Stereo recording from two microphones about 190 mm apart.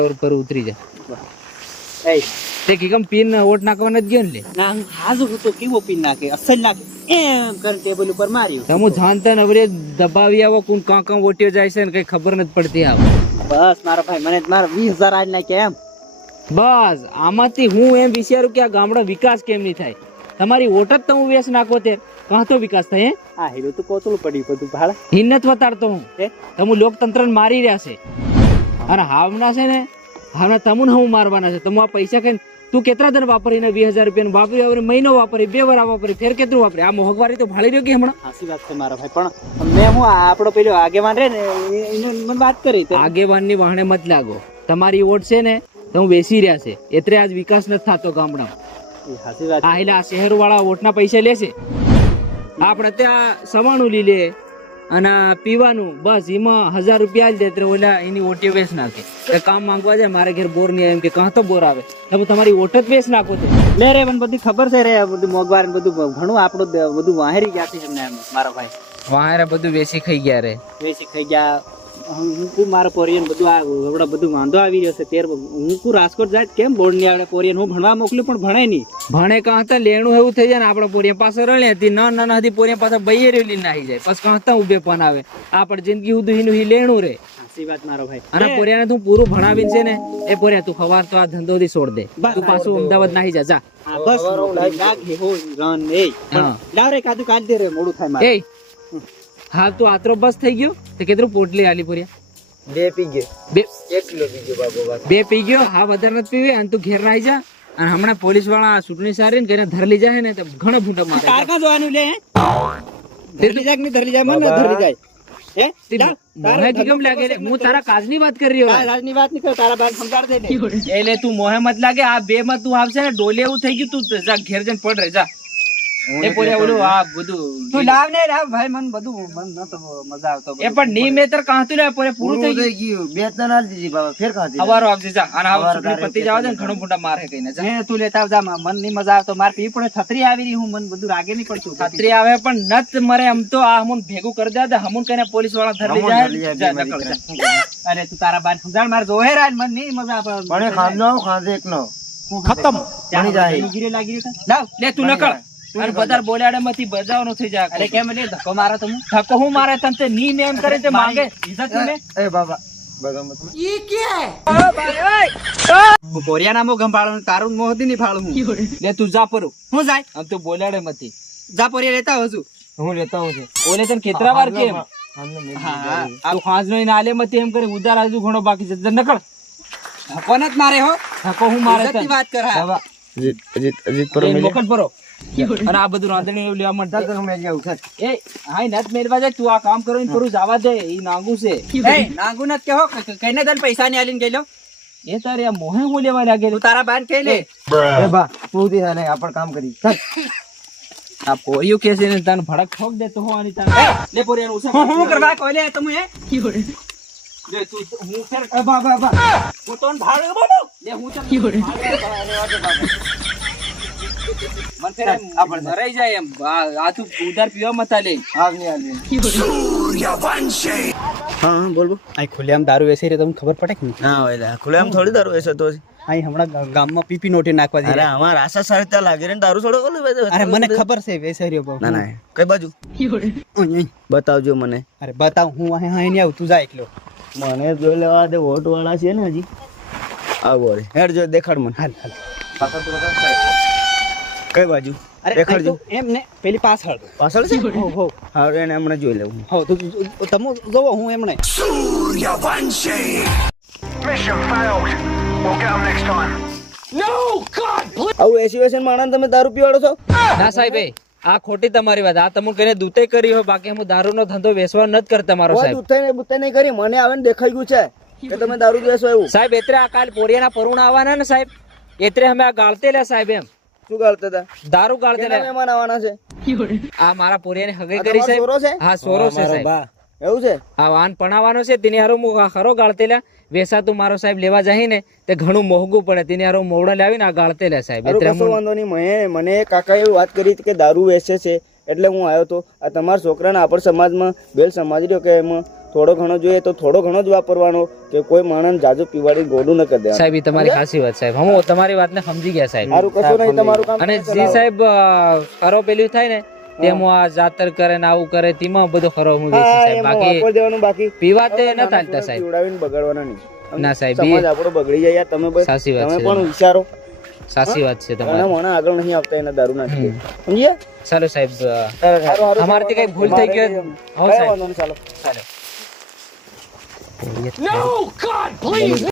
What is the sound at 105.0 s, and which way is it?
Speech, 50° left (ahead or behind).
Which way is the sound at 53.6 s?
45° left (ahead or behind).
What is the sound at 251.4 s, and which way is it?
Music, centre (ahead or behind).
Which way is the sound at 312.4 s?
20° left (ahead or behind).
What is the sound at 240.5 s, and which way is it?
Speech, 90° left.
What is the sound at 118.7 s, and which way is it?
Speech, 25° left (ahead or behind).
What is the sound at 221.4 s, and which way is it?
Speech, 80° left.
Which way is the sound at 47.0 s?
45° left (ahead or behind).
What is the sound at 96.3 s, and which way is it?
A man's voice, 55° left (ahead or behind).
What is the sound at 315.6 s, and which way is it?
Speech, 55° left (ahead or behind).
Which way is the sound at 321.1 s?
60° left (ahead or behind).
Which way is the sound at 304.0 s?
55° left (ahead or behind).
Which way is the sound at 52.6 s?
50° left (ahead or behind).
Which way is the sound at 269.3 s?
60° left (ahead or behind).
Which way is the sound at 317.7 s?
55° left (ahead or behind).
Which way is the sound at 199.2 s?
25° right (ahead or behind).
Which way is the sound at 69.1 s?
65° left (ahead or behind).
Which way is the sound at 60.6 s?
55° left (ahead or behind).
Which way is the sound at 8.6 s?
50° left (ahead or behind).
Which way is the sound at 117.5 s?
55° left (ahead or behind).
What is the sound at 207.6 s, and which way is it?
Speech, 25° right (ahead or behind).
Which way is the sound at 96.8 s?
35° left (ahead or behind).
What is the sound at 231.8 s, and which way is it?
Speech, 75° left (ahead or behind).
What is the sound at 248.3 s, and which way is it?
Speech, 60° left (ahead or behind).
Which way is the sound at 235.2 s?
50° left (ahead or behind).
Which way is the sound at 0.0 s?
50° left (ahead or behind).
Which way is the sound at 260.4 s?
55° left (ahead or behind).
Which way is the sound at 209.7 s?
40° right (ahead or behind).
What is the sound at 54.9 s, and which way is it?
A man's voice, 65° left (ahead or behind).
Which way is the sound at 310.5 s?
40° left (ahead or behind).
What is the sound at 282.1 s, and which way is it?
Speech, 70° left (ahead or behind).